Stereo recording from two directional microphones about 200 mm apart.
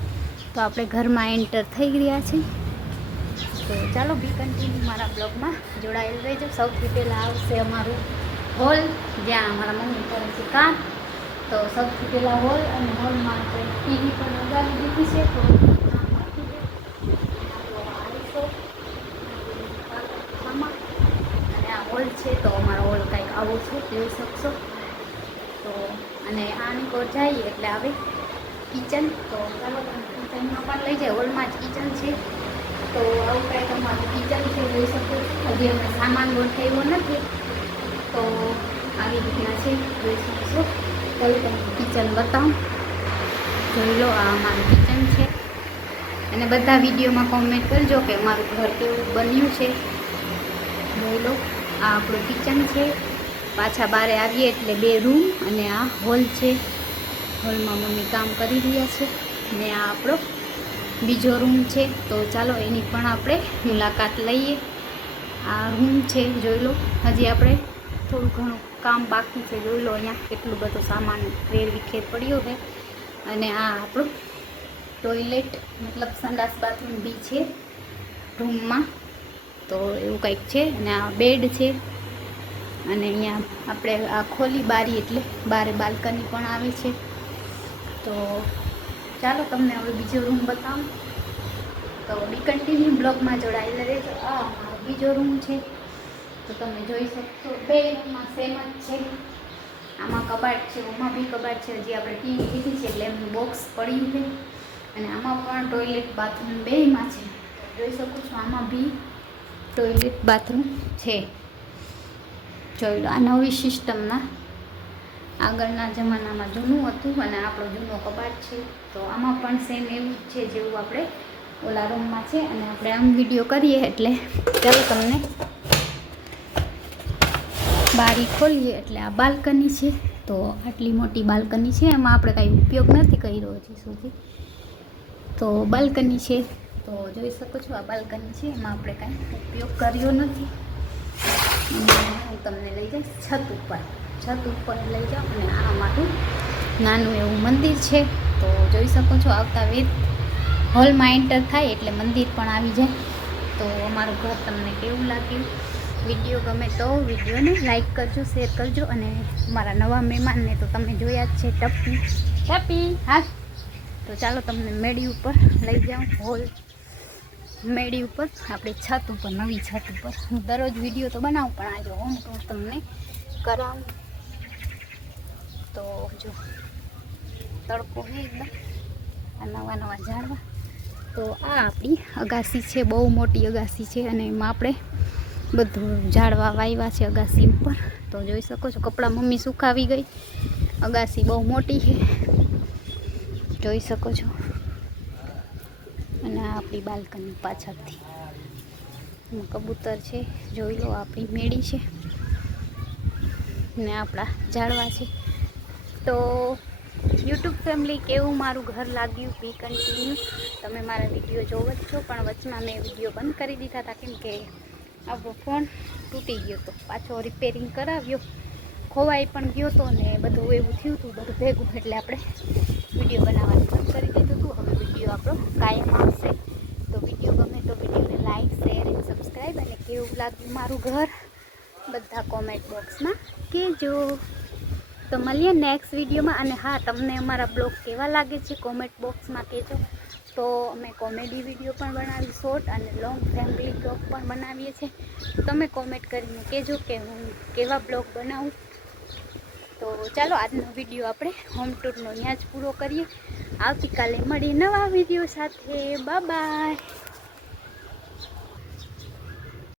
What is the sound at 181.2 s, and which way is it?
Speech, 30° right (ahead or behind).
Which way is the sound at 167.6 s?
10° left (ahead or behind).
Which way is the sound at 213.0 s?
10° left (ahead or behind).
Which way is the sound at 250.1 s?
5° left (ahead or behind).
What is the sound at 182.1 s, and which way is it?
A woman's voice, centre (ahead or behind).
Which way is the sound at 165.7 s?
15° left (ahead or behind).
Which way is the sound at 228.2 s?
10° left (ahead or behind).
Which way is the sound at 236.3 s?
10° left (ahead or behind).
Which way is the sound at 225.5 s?
10° left (ahead or behind).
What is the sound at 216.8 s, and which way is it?
Speech, 5° left (ahead or behind).